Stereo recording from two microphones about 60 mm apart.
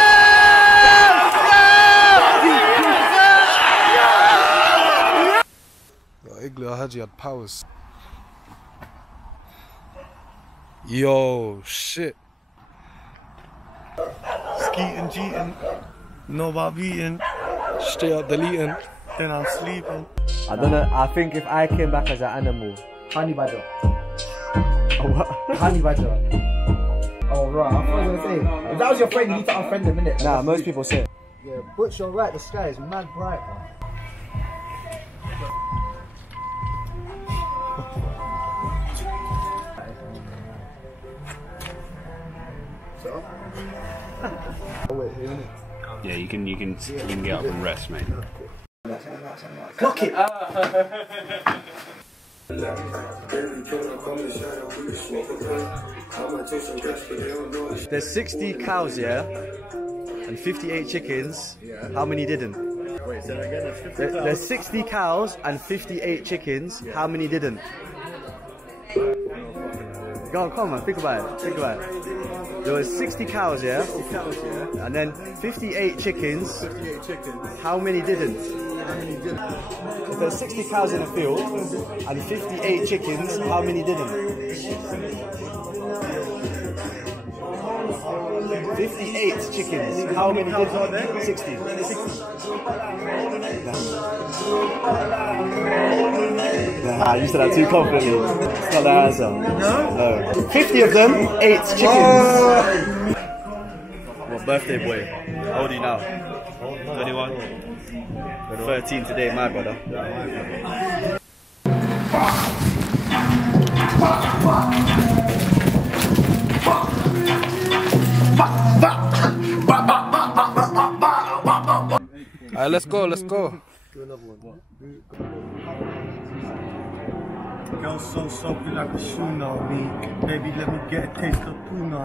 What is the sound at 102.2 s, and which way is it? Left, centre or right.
Speech, centre.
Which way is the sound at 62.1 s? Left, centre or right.
Right.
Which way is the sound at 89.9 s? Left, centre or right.
Right.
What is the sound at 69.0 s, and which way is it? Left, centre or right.
Speech, centre.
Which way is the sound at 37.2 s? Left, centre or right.
Right.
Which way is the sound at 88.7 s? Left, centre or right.
Right.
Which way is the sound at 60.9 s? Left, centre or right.
Centre.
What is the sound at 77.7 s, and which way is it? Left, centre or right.
Speech, right.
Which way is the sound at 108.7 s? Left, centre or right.
Centre.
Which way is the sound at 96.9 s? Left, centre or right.
Right.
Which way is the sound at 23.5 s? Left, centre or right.
Centre.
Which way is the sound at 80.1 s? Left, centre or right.
Right.